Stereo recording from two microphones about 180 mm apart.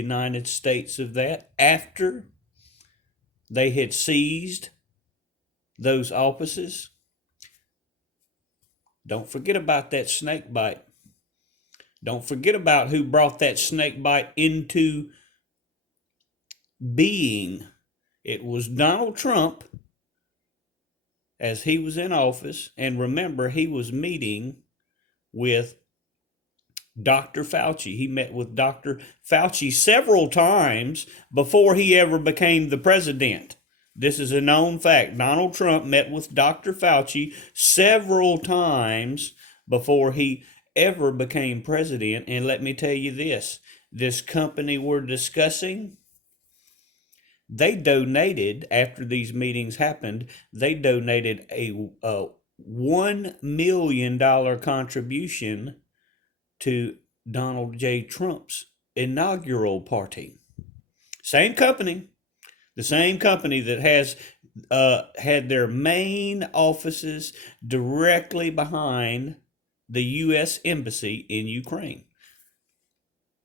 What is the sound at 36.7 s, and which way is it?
Speech, 45° left (ahead or behind).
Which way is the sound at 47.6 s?
45° left (ahead or behind).